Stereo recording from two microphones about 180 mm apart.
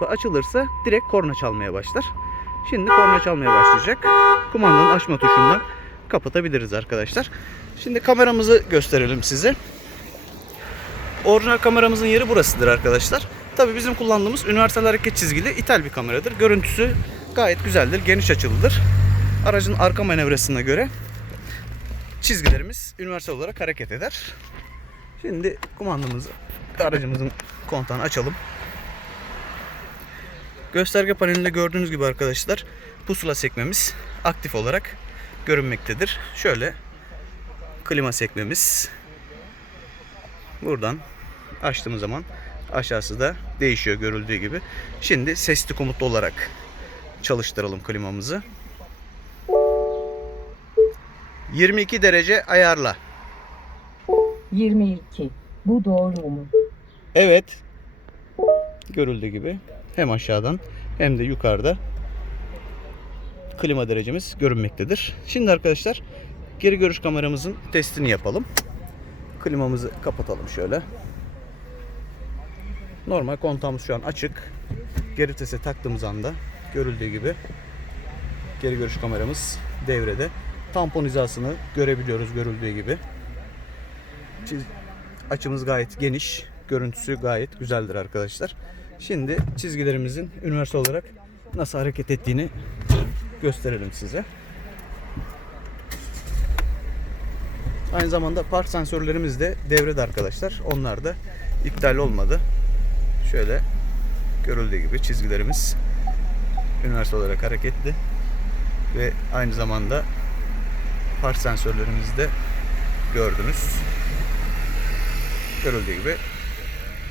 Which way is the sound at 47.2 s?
20° left (ahead or behind).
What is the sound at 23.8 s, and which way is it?
Speech, 15° left (ahead or behind).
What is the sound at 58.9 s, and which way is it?
A man's voice, 45° left (ahead or behind).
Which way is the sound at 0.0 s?
10° left (ahead or behind).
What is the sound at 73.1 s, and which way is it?
Speech, 25° left (ahead or behind).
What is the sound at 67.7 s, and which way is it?
Speech, 25° left (ahead or behind).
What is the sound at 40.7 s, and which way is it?
Speech, 10° left (ahead or behind).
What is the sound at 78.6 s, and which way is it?
Speech, 25° left (ahead or behind).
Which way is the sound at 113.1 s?
20° left (ahead or behind).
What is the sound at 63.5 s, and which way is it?
A man's voice, 40° left (ahead or behind).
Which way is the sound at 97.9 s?
20° left (ahead or behind).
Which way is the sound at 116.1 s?
65° left (ahead or behind).